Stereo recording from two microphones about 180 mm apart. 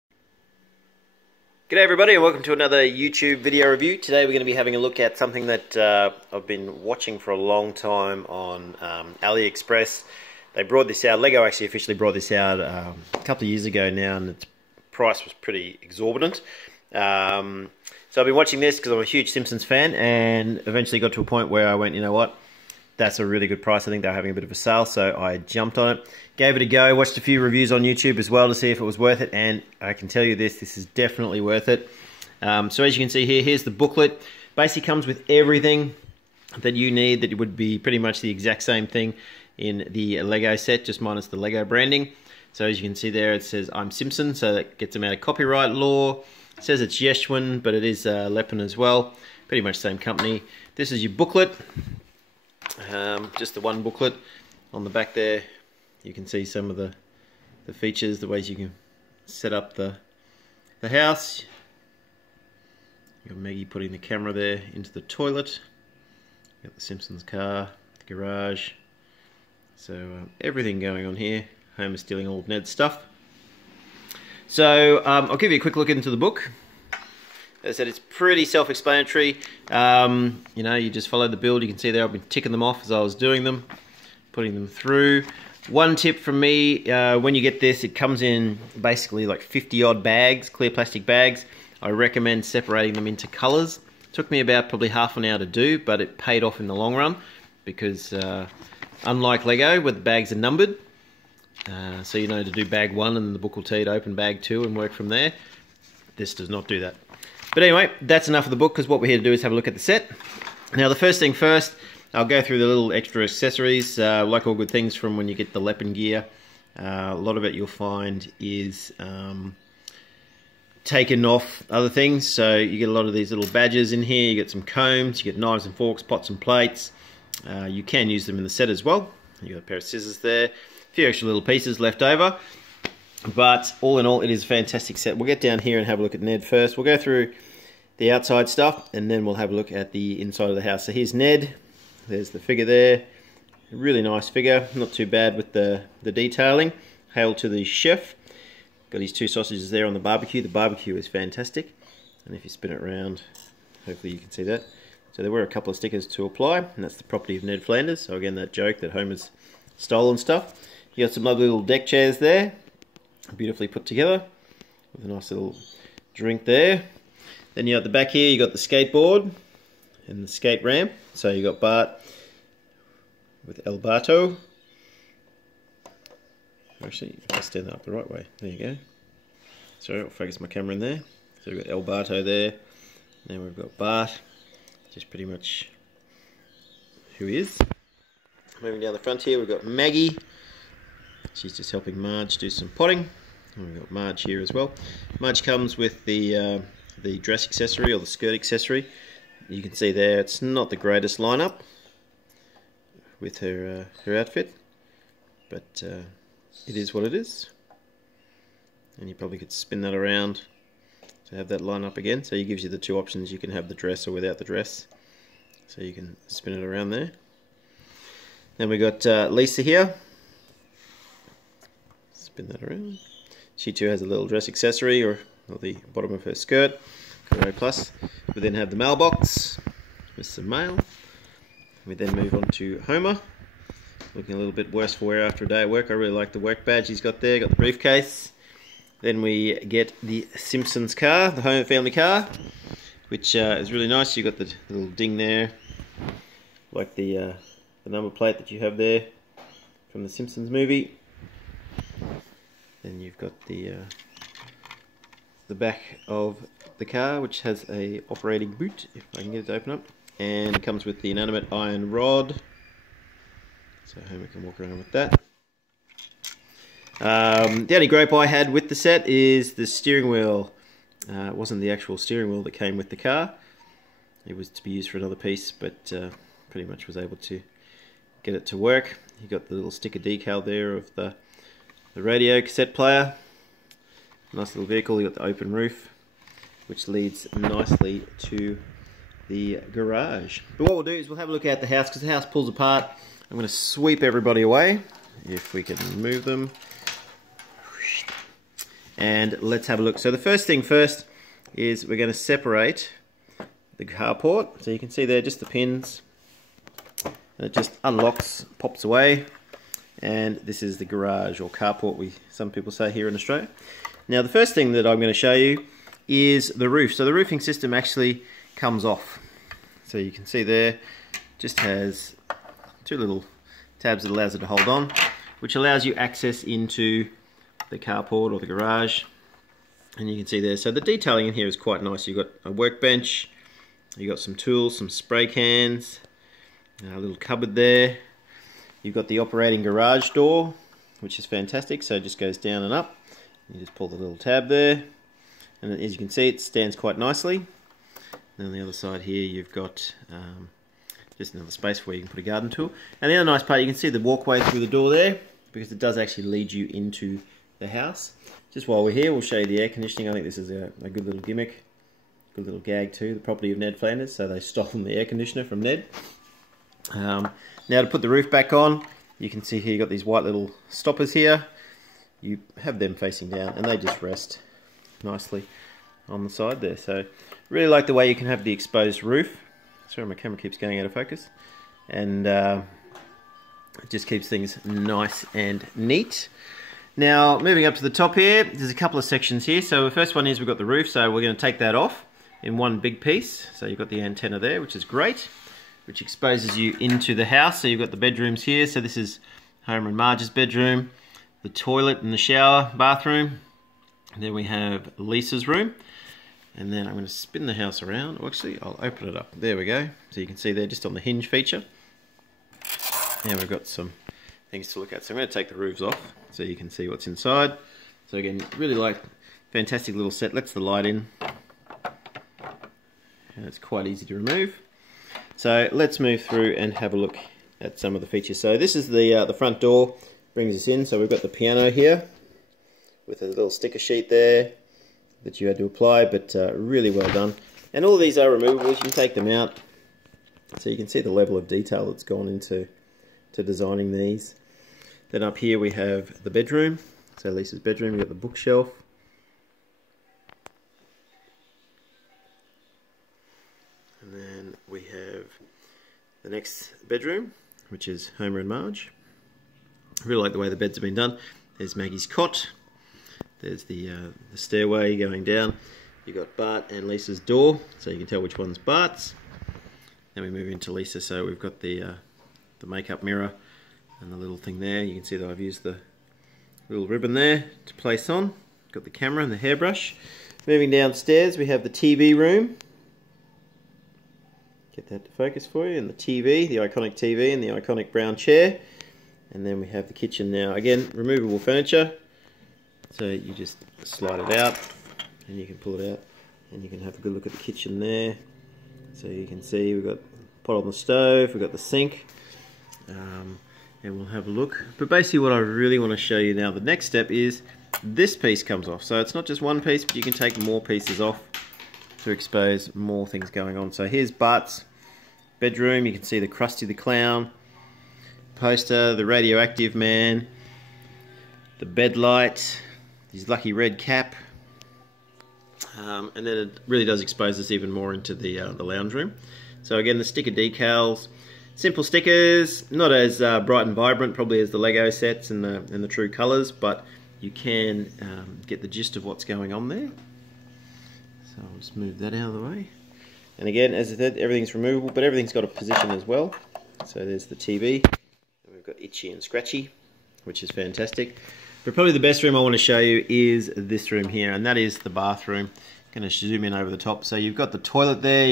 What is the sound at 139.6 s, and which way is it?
Speech, 10° right (ahead or behind).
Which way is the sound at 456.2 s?
15° right (ahead or behind).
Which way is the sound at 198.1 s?
10° right (ahead or behind).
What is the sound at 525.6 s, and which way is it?
Speech, 10° right (ahead or behind).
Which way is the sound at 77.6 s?
5° right (ahead or behind).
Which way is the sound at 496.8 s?
25° right (ahead or behind).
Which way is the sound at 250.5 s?
15° left (ahead or behind).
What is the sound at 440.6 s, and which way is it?
Speech, 20° right (ahead or behind).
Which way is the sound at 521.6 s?
Centre (ahead or behind).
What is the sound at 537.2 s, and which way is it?
Speech, 5° left (ahead or behind).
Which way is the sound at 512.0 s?
25° right (ahead or behind).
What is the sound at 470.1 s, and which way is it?
Speech, centre (ahead or behind).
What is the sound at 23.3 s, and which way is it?
Speech, 15° right (ahead or behind).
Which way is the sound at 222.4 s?
5° right (ahead or behind).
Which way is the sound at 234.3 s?
35° left (ahead or behind).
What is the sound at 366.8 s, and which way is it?
Speech, 25° right (ahead or behind).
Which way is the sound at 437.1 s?
15° right (ahead or behind).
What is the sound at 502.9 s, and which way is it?
Speech, 15° right (ahead or behind).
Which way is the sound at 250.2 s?
35° left (ahead or behind).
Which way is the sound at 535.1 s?
10° right (ahead or behind).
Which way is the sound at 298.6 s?
20° right (ahead or behind).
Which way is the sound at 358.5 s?
50° right (ahead or behind).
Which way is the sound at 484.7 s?
5° right (ahead or behind).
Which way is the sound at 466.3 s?
55° left (ahead or behind).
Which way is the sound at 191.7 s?
35° left (ahead or behind).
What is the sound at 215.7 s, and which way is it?
Speech, 15° right (ahead or behind).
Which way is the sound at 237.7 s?
5° right (ahead or behind).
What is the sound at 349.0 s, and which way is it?
Speech, 10° right (ahead or behind).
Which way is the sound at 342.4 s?
15° right (ahead or behind).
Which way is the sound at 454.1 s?
5° right (ahead or behind).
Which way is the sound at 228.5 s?
25° left (ahead or behind).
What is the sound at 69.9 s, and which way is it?
Speech, 5° left (ahead or behind).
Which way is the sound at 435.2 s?
55° right (ahead or behind).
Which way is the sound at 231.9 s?
Centre (ahead or behind).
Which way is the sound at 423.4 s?
15° right (ahead or behind).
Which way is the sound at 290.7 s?
20° right (ahead or behind).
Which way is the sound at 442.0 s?
15° right (ahead or behind).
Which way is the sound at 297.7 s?
20° right (ahead or behind).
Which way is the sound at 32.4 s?
5° left (ahead or behind).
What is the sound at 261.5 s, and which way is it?
Speech, 30° left (ahead or behind).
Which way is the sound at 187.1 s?
Centre (ahead or behind).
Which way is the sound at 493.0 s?
5° right (ahead or behind).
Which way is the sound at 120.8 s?
5° right (ahead or behind).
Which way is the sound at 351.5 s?
15° right (ahead or behind).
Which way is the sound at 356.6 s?
60° right (ahead or behind).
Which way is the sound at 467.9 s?
55° left (ahead or behind).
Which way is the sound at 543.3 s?
Centre (ahead or behind).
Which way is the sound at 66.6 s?
Centre (ahead or behind).